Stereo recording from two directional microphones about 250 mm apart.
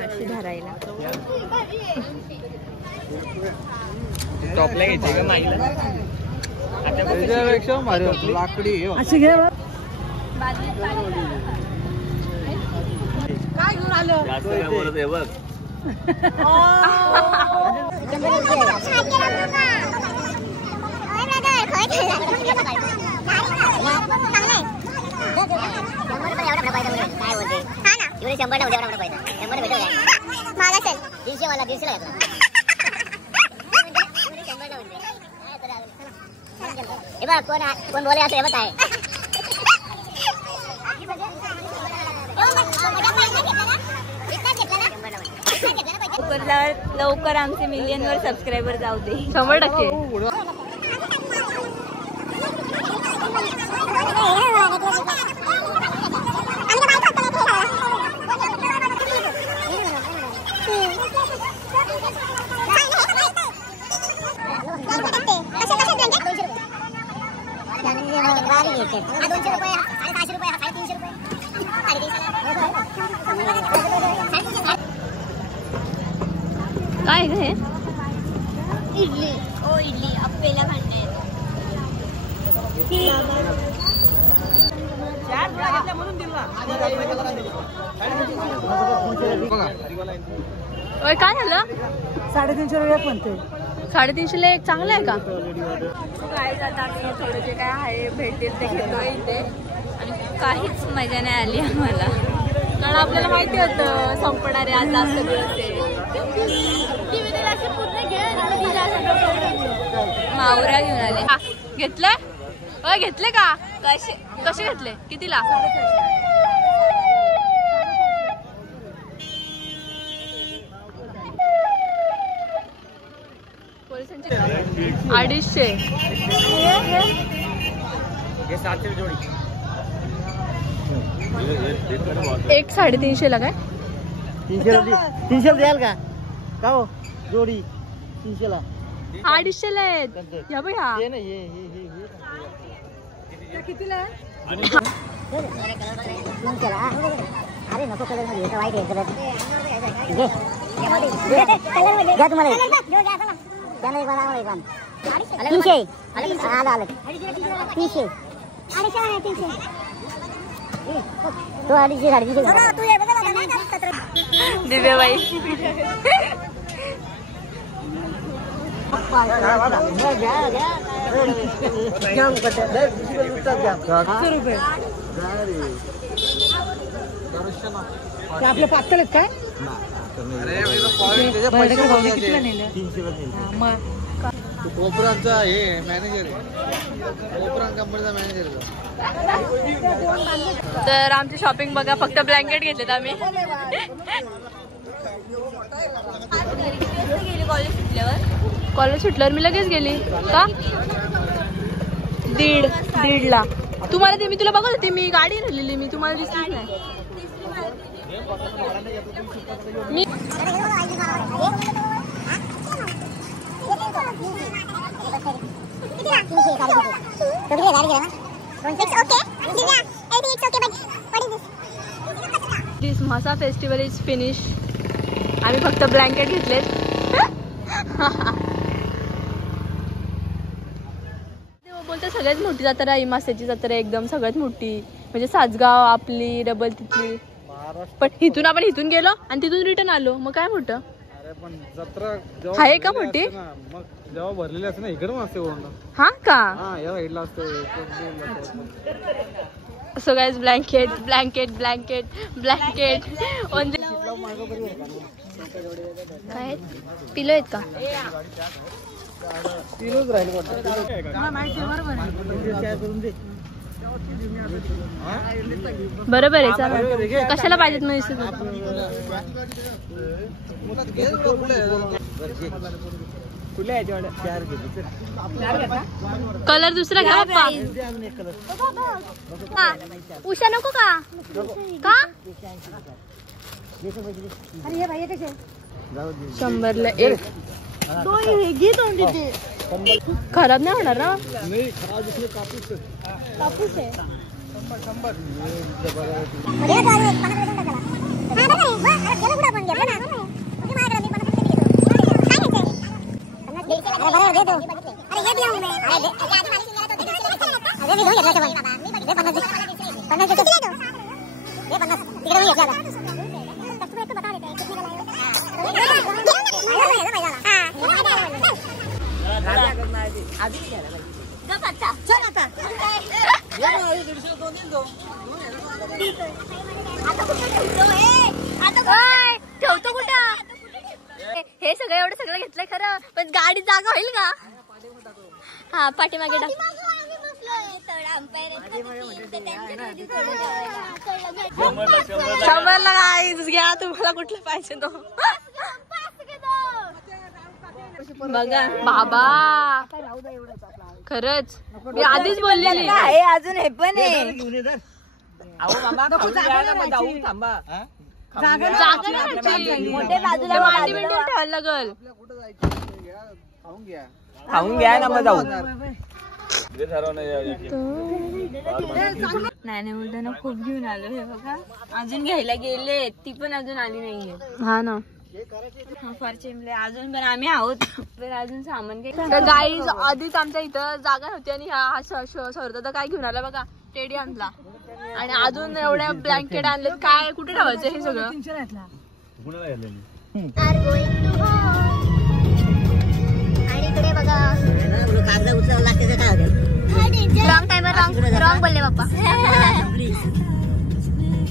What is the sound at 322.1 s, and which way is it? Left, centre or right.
Speech, right.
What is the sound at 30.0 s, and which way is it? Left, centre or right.
Children playing, centre.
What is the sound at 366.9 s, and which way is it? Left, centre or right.
A man's voice, right.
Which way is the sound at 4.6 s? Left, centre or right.
Left.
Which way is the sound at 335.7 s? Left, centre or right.
Centre.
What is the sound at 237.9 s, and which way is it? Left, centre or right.
A woman's voice, centre.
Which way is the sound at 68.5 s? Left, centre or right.
Left.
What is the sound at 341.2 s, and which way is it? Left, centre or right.
A woman's voice, left.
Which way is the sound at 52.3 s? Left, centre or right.
Centre.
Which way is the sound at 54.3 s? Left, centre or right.
Centre.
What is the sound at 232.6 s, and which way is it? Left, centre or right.
A woman's voice, centre.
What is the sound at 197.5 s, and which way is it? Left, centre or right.
Speech, centre.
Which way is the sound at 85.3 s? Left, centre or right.
Centre.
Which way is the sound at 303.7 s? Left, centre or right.
Centre.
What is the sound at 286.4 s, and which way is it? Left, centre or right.
Speech, centre.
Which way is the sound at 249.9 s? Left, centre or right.
Centre.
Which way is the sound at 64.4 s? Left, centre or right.
Centre.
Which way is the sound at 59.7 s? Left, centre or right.
Right.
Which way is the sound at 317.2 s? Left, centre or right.
Centre.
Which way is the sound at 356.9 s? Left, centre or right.
Right.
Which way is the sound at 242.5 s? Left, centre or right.
Centre.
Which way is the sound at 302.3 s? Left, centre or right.
Centre.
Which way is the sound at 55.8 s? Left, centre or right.
Centre.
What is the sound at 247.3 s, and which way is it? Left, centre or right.
Speech, centre.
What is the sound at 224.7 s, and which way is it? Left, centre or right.
Vehicle, left.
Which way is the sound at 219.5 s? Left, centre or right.
Centre.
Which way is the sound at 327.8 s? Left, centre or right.
Right.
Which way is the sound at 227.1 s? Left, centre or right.
Centre.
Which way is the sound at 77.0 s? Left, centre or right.
Centre.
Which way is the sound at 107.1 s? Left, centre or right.
Centre.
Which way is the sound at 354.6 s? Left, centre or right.
Left.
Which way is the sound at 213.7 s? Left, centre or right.
Centre.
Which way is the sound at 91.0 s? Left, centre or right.
Centre.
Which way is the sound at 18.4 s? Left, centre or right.
Centre.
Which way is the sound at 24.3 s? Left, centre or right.
Centre.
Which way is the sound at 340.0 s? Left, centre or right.
Right.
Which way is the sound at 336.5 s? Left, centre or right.
Right.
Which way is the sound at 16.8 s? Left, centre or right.
Centre.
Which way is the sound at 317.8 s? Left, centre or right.
Centre.